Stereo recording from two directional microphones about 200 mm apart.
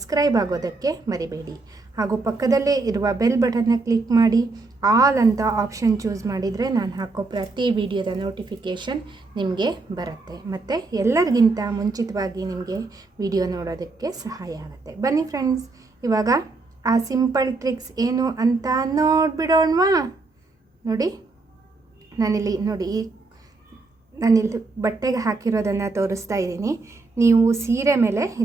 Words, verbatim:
Subscribe ಆಗೋದಕ್ಕೆ ಮರಿಬೇಡಿ. ಹಾಗೂ ಪಕ್ಕದಲ್ಲೇ ಇರುವ ಬೆಲ್ ಬಟನ್ನ ಕ್ಲಿಕ್ ಮಾಡಿ ಆಲ್ ಅಂತ ಆಪ್ಷನ್ ಚೂಸ್ ಮಾಡಿದರೆ ನಾನು ಹಾಕೋ ಪ್ರತಿ ವಿಡಿಯೋದ ನೋಟಿಫಿಕೇಷನ್ ನಿಮಗೆ ಬರುತ್ತೆ ಮತ್ತು ಎಲ್ಲರಿಗಿಂತ ಮುಂಚಿತವಾಗಿ ನಿಮಗೆ ವಿಡಿಯೋ ನೋಡೋದಕ್ಕೆ ಸಹಾಯ ಆಗುತ್ತೆ. ಬನ್ನಿ ಫ್ರೆಂಡ್ಸ್, ಇವಾಗ ಆ ಸಿಂಪಲ್ ಟ್ರಿಕ್ಸ್ ಏನು ಅಂತ ನೋಡಿಬಿಡೋಣವಾ. ನೋಡಿ, ನಾನಿಲ್ಲಿ ನೋಡಿ ನಾನಿಲ್ಲಿ ಬಟ್ಟೆಗೆ ಹಾಕಿರೋದನ್ನು ತೋರಿಸ್ತಾ ಇದ್ದೀನಿ. ನೀವು ಸೀರೆ ಮೇಲೆ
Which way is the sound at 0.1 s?
20° right (ahead or behind).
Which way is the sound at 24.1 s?
15° right (ahead or behind).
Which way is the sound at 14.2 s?
15° right (ahead or behind).